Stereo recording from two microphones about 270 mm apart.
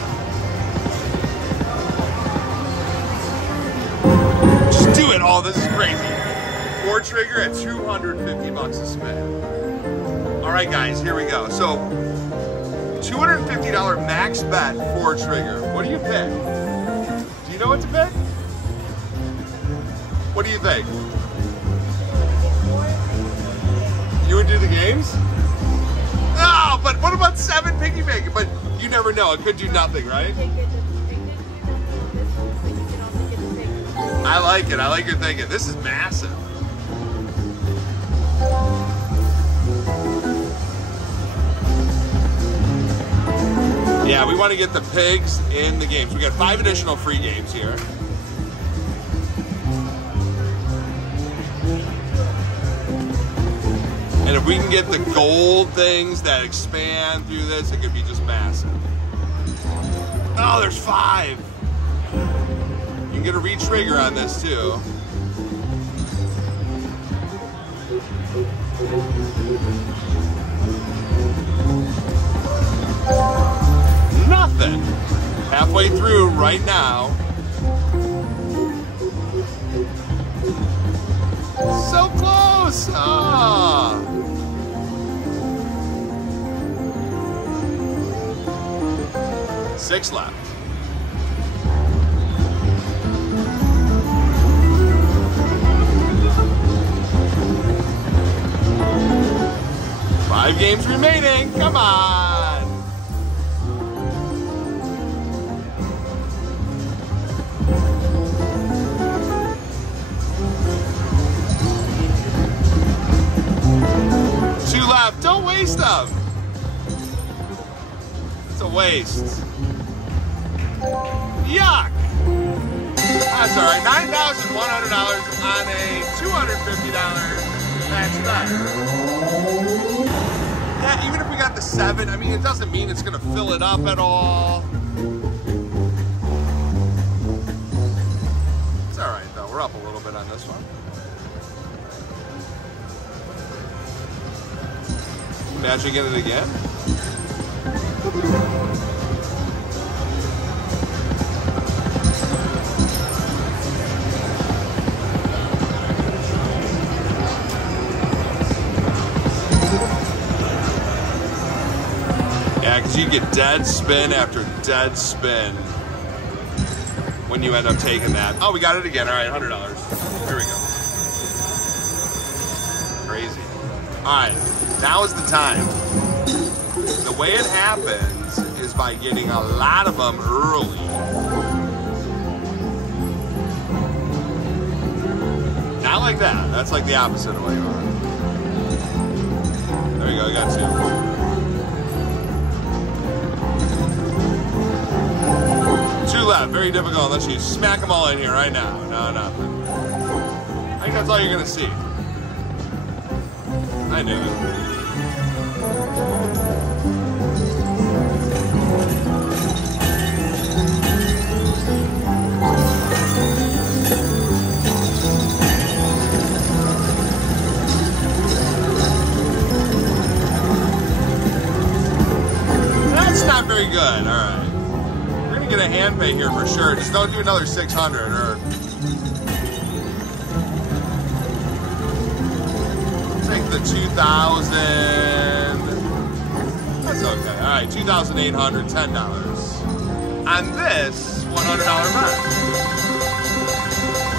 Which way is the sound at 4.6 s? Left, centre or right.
Right.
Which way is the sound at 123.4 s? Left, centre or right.
Centre.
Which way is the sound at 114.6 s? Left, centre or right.
Right.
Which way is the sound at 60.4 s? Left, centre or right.
Right.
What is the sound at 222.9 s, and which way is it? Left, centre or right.
Speech, centre.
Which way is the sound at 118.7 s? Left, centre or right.
Right.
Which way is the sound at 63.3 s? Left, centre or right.
Right.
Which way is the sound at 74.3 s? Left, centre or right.
Right.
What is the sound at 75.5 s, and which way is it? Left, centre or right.
Speech, right.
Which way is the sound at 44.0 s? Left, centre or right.
Right.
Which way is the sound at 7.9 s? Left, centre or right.
Centre.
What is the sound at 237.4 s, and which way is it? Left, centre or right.
Speech, right.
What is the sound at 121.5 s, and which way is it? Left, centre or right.
Speech, right.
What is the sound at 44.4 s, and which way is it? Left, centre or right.
Speech, right.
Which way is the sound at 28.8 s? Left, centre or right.
Right.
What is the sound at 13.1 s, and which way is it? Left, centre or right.
Speech, centre.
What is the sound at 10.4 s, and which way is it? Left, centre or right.
Speech, centre.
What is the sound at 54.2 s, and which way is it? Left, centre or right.
Speech, right.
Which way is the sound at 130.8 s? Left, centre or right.
Centre.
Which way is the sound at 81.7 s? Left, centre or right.
Right.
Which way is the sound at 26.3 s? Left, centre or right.
Centre.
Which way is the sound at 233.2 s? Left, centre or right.
Centre.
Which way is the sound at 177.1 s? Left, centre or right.
Centre.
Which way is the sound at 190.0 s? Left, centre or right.
Right.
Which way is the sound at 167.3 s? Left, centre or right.
Right.